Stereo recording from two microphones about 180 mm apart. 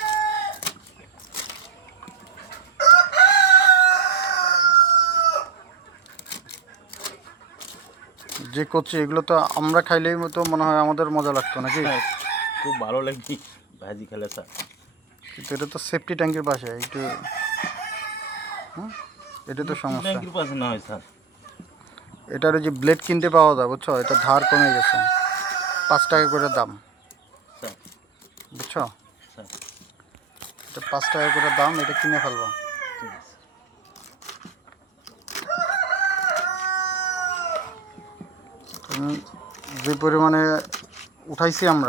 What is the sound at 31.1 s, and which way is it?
Crowing, 5° left (ahead or behind).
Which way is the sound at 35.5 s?
75° left (ahead or behind).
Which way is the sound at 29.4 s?
30° left (ahead or behind).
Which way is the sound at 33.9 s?
40° left (ahead or behind).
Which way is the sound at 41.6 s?
10° left (ahead or behind).